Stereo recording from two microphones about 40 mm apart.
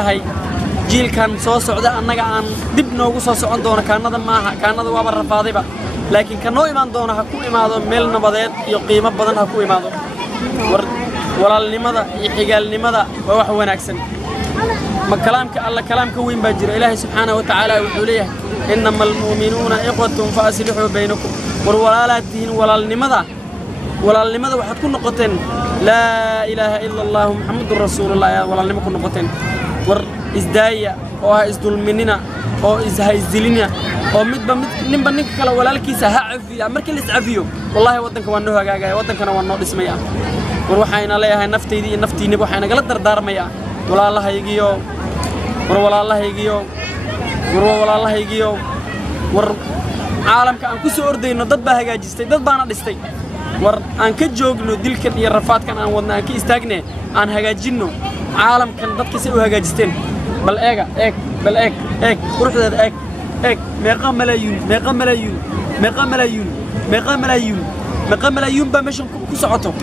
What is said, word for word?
هاي جيل كان صوص عدا أنك عن دبنا وقصص عن دونا كان هذا ما كان هذا وابر رفاضي بقى لكن كان نوع من دونا حكومي ما هذا ميل نبضات يقيم بدن حكومي ما هذا ولا لماذا يحجال لماذا وهو ناكسن ما كلامك الله كلامك وين بجر إلهي سبحانه وتعالى وحوليه إنما المؤمنون إخوة فأصلحوا بينكم ولا لا تهين ولا لماذا ولا لماذا وحتكون نقطتين لا إله إلا الله محمد رسول الله ولا لما كنا نقطتين ور إزدايا أو إزدل مننا أو إزها إزدلنا أو مد بمد نم بنك كلا ولا لك يسها عفي أمريكا اللي عفيو والله وطن كمان نوها جاي وطن كنا ونور اسميا وروحنا عليها نفتي دي نفتي نبوحنا قلت دردار ميا ولا الله يجيو ور ولا الله يجيو ور ولا الله يجيو ور عالم كان كسر أردينا ضد بها جاجستي ضد بانا دستي ور أن كجوجنو ديلك الرفات كان أن ودنا أن كيستغنى عن هجاجينه عالم كان ضد كسر هجاجستين بل إيجا إيك بل إيك إيك روح ذا إيك إيك مقام ملايين مقام ملايين مقام ملايين مقام ملايين مقام ملايين بمشون كسعته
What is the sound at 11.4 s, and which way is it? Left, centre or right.
Speech, centre.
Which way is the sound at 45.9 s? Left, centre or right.
Centre.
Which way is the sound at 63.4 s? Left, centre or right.
Left.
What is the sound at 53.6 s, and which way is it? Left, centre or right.
Speech, centre.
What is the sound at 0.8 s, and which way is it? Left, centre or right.
Speech, centre.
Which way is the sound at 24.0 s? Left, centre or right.
Centre.